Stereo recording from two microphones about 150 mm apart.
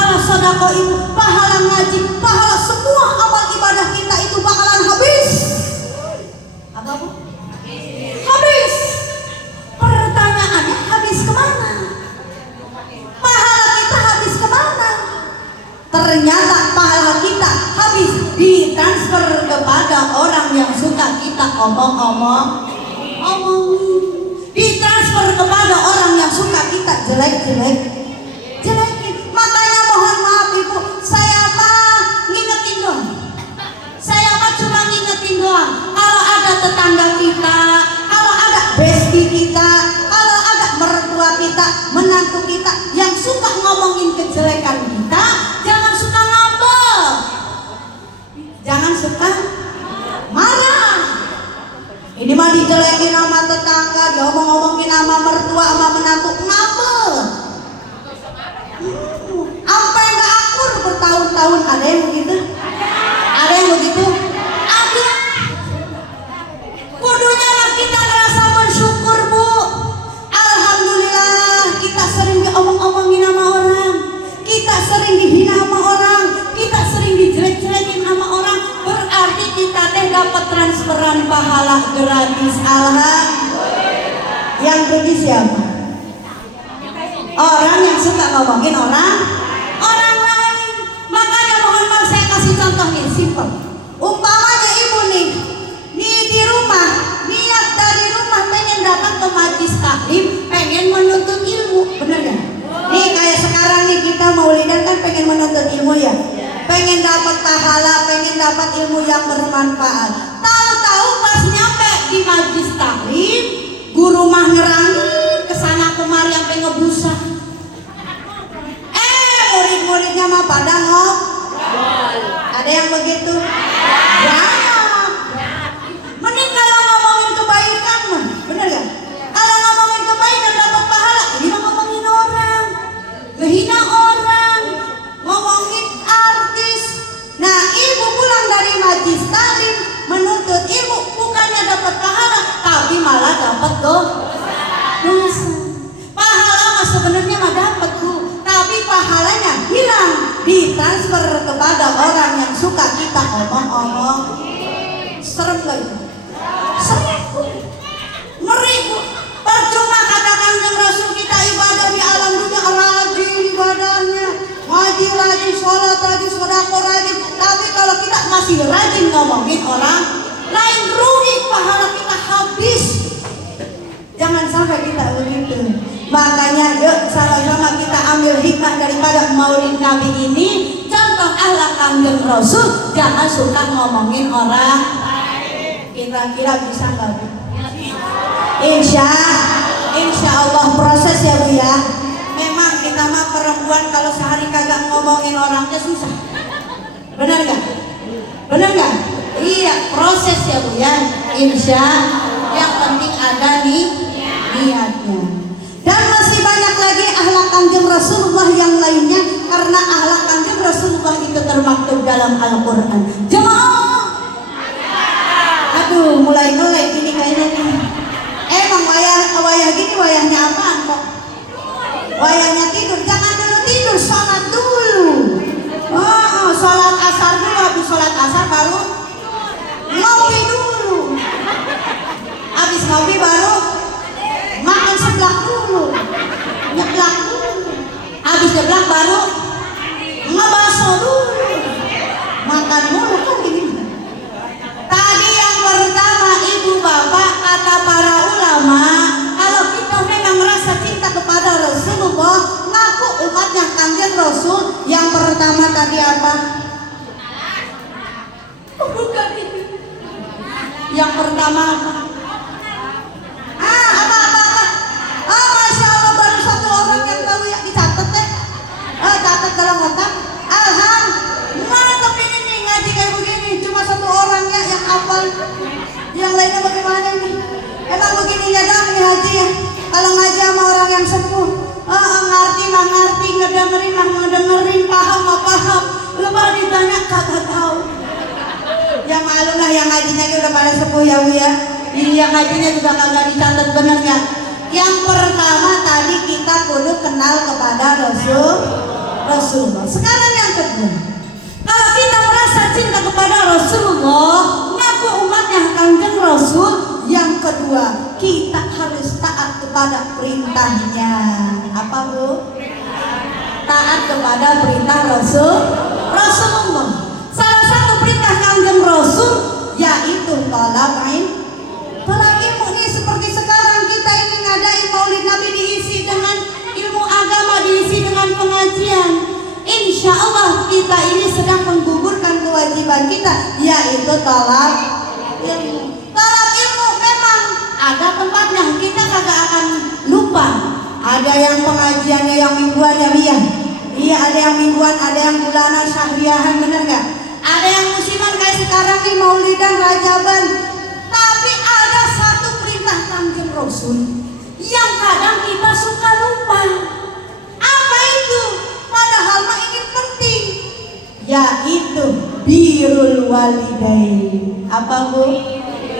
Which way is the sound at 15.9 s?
30° left (ahead or behind).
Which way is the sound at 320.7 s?
35° left (ahead or behind).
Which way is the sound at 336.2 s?
35° left (ahead or behind).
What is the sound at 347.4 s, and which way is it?
Child singing, 30° left (ahead or behind).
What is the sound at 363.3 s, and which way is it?
Music, 35° left (ahead or behind).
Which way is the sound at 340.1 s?
30° left (ahead or behind).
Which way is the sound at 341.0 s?
35° left (ahead or behind).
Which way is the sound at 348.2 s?
35° left (ahead or behind).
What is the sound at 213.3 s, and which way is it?
Music, 35° left (ahead or behind).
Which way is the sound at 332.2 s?
35° left (ahead or behind).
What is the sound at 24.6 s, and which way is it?
Music, 30° left (ahead or behind).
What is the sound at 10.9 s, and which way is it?
Music, 35° left (ahead or behind).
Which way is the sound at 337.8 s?
30° left (ahead or behind).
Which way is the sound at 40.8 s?
30° left (ahead or behind).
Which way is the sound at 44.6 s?
35° left (ahead or behind).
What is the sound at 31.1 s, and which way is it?
Music, 30° left (ahead or behind).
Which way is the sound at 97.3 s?
30° left (ahead or behind).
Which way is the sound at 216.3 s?
35° left (ahead or behind).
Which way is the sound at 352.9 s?
30° left (ahead or behind).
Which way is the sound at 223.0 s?
30° left (ahead or behind).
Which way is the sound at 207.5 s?
35° left (ahead or behind).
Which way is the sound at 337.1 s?
35° left (ahead or behind).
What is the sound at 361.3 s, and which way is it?
Music, 35° left (ahead or behind).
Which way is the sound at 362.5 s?
30° left (ahead or behind).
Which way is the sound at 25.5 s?
30° left (ahead or behind).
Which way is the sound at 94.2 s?
30° left (ahead or behind).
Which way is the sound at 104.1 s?
30° left (ahead or behind).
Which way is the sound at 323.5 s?
30° left (ahead or behind).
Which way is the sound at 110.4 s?
30° left (ahead or behind).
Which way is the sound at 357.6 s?
30° left (ahead or behind).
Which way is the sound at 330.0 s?
30° left (ahead or behind).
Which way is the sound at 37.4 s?
30° left (ahead or behind).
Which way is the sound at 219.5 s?
30° left (ahead or behind).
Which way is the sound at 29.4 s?
30° left (ahead or behind).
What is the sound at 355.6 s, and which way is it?
Music, 30° left (ahead or behind).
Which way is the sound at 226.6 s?
30° left (ahead or behind).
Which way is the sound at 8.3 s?
35° left (ahead or behind).